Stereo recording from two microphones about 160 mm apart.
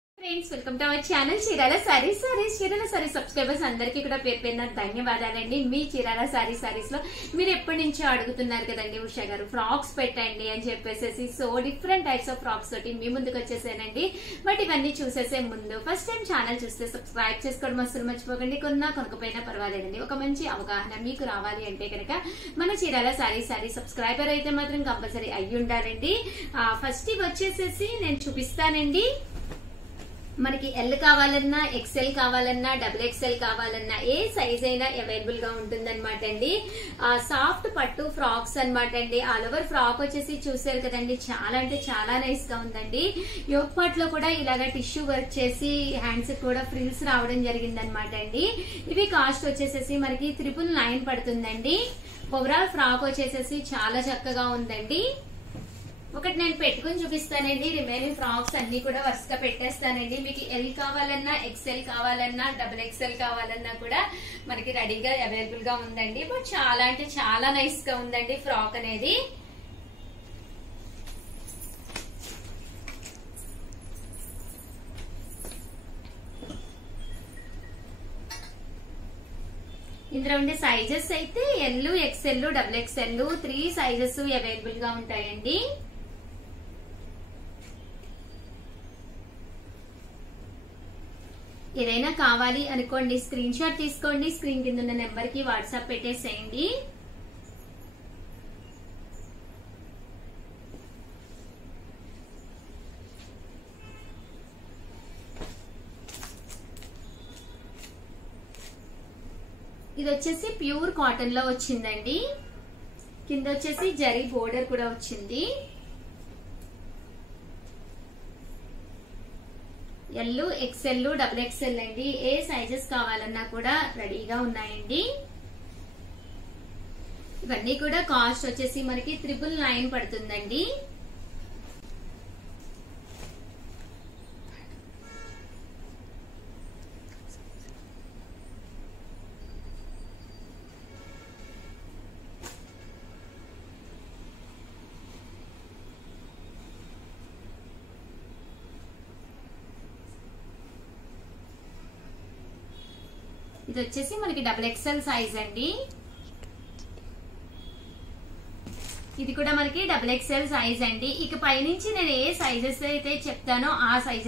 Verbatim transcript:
Friends welcome to our channel Chirala saris saris Chirala saris subscribers అందరికీ కూడా పేరు పేరున ధన్యవాదాలండి. మీ చీరాల సారీ సారీస్ లో మీరు ఎప్పటి నుంచో అడుగుతున్నారు కదండి ఉషా గారు ఫ్రాక్స్ పెట్టండి అని చెప్పేసి, so different types of frocks తోటి మీ ముందుకు వచ్చేసానండి. బట్ ఇవన్నీ చూసేసే ముందు ఫస్ట్ టైం ఛానల్ చూస్తే సబ్స్క్రైబ్ చేసుకోవడం అసలు మర్చిపోకండి. కొన్నా కొనకపోయినా పర్వాలేదండి, ఒక మంచి అవగాహన మీకు రావాలి అంటే కనుక మన చీరాల సారీ సారీ సబ్స్క్రైబర్ అయితే మాత్రం కంపల్సరీ అయ్యి ఉండాలండి. ఫస్ట్ ఇవి వచ్చేసేసి నేను చూపిస్తానండి. మనకి ఎల్ కావాలన్నా, ఎక్స్ఎల్ కావాలన్నా, డబుల్ ఎక్స్ఎల్ కావాలన్నా ఏ సైజ్ అయినా అవైలబుల్ గా ఉంటుందన్నమాట అండి. సాఫ్ట్ పట్టు ఫ్రాక్స్ అనమాట అండి. ఆల్ ఓవర్ ఫ్రాక్ వచ్చేసి చూసారు కదండి, చాలా అంటే చాలా నైస్ గా ఉందండి. యోక్ పార్ట్ లో కూడా ఇలాగా టిష్యూ వర్క్ చేసి హ్యాండ్స్ కూడా ఫ్రిల్స్ రావడం జరిగింది అనమాట అండి. ఇవి కాస్ట్ వచ్చేసేసి మనకి త్రిపుల్ నైన్ పడుతుందండి. ఓవరాల్ ఫ్రాక్ వచ్చేసేసి చాలా చక్కగా ఉందండి. ఒకటి నేను పెట్టుకుని చూపిస్తానండి. రిమైనింగ్ ఫ్రాక్స్ అన్ని కూడా వరుసగా పెట్టేస్తానండి. మీకు ఎల్ కావాలన్నా, ఎక్స్ఎల్ కావాలన్నా, డబుల్ ఎక్స్ఎల్ కావాలన్నా కూడా మనకి రెడీగా అవైలబుల్ గా ఉందండి. బట్ చాలా అంటే చాలా నైస్ గా ఉందండి ఫ్రాక్ అనేది. ఇందులో ఉండే సైజెస్ అయితే L, XL, double XL three sizes available గా ఉంటాయండి. ఏదైనా కావాలి అనుకోండి స్క్రీన్ షాట్ తీసుకోండి, స్క్రీన్ కింద ఉన్న నెంబర్ కి వాట్సాప్ పెట్టేసేయండి. ఇది వచ్చేసి ప్యూర్ కాటన్ లో వచ్చిందండి. కింద వచ్చేసి జరీ బోర్డర్ కూడా వచ్చింది. ఎల్, ఎక్స్ఎల్, డబుల్ ఎక్స్ఎల్ అండి. ఏ సైజెస్ కావాలన్నా కూడా రెడీగా ఉన్నాయండి. ఇవన్నీ కూడా కాస్ట్ వచ్చేసి మనకి త్రిపుల్ నైన్ పడుతుందండి. ఇది వచ్చేసి మనకి డబుల్ ఎక్స్ఎల్ సైజ్ అండి. ఇది కూడా మనకి డబుల్ ఎక్స్ఎల్ సైజ్ అండి. ఇక పైనుంచి నేను ఏ సైజెస్ అయితే చెప్తానో ఆ సైజెస్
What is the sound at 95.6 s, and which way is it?
A woman's voice, centre (ahead or behind).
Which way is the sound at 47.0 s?
Centre (ahead or behind).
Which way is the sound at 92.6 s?
Centre (ahead or behind).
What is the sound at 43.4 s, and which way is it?
A woman's voice, centre (ahead or behind).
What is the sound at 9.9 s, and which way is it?
A woman's voice, centre (ahead or behind).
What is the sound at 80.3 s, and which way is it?
A woman's voice, centre (ahead or behind).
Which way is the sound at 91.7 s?
Centre (ahead or behind).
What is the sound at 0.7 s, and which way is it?
A woman's voice, centre (ahead or behind).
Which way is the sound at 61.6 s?
Centre (ahead or behind).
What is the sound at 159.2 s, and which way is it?
A woman's voice, centre (ahead or behind).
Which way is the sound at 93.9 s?
Centre (ahead or behind).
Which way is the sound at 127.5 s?
Centre (ahead or behind).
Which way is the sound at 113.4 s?
Centre (ahead or behind).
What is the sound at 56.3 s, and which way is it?
A woman's voice, centre (ahead or behind).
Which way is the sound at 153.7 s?
Centre (ahead or behind).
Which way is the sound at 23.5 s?
Centre (ahead or behind).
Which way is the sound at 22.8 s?
Centre (ahead or behind).